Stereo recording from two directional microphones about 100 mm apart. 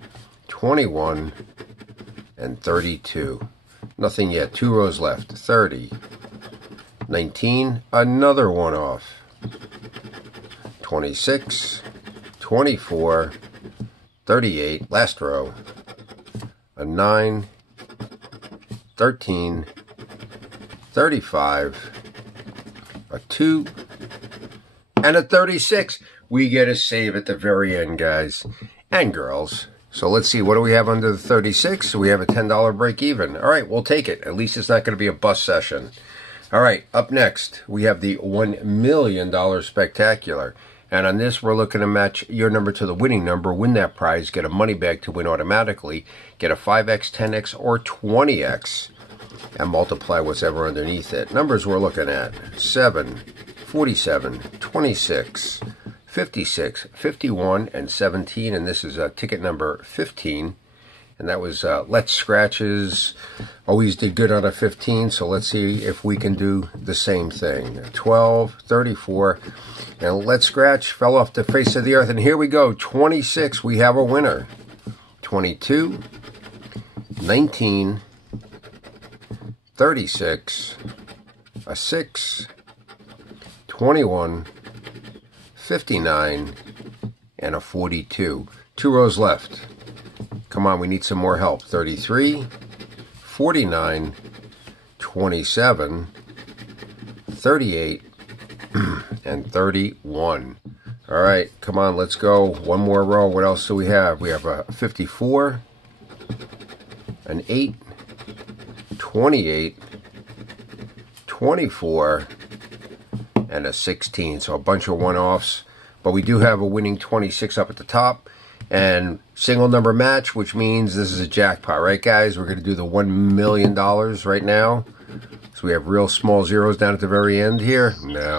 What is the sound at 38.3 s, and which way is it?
Speech, 55° right (ahead or behind).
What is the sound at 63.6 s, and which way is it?
Speech, 55° right (ahead or behind).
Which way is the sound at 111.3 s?
35° right (ahead or behind).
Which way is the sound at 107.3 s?
35° right (ahead or behind).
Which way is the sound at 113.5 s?
30° right (ahead or behind).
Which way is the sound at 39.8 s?
25° right (ahead or behind).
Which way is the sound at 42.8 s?
30° right (ahead or behind).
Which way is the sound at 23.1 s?
35° right (ahead or behind).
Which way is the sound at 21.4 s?
35° right (ahead or behind).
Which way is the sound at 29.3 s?
40° right (ahead or behind).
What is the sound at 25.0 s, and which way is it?
Speech, 30° right (ahead or behind).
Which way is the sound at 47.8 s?
25° right (ahead or behind).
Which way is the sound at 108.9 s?
35° right (ahead or behind).